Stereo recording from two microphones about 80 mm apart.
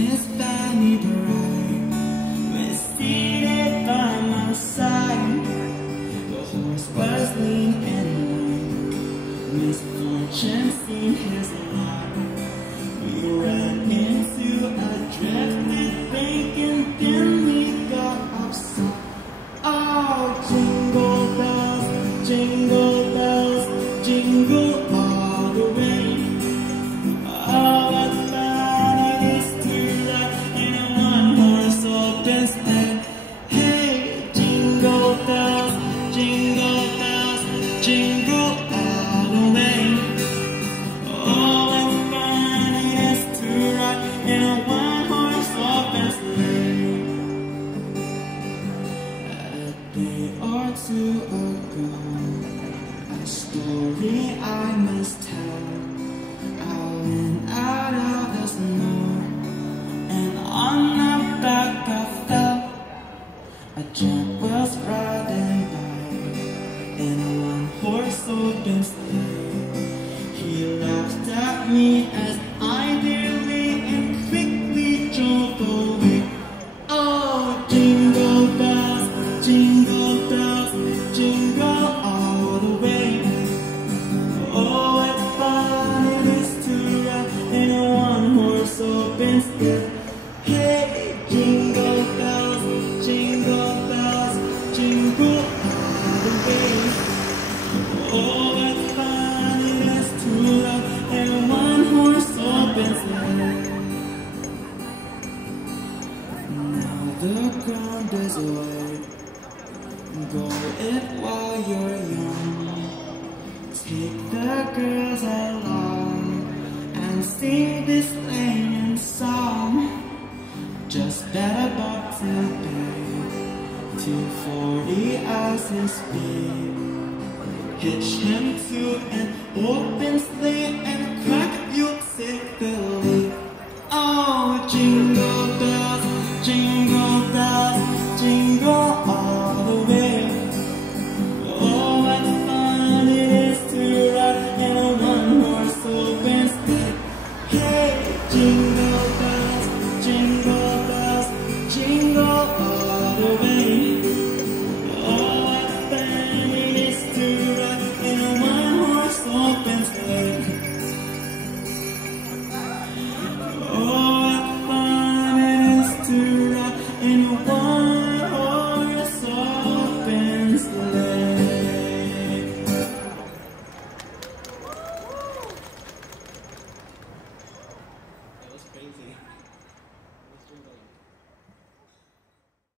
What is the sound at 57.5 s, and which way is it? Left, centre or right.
Music, centre.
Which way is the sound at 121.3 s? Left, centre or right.
Centre.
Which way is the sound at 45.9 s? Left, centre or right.
Centre.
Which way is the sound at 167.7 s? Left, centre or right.
Right.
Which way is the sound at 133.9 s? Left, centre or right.
Centre.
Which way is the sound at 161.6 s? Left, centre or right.
Right.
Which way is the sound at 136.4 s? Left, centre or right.
Right.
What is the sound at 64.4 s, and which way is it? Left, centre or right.
Music, centre.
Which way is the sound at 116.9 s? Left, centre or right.
Centre.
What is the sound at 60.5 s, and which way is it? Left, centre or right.
Music, centre.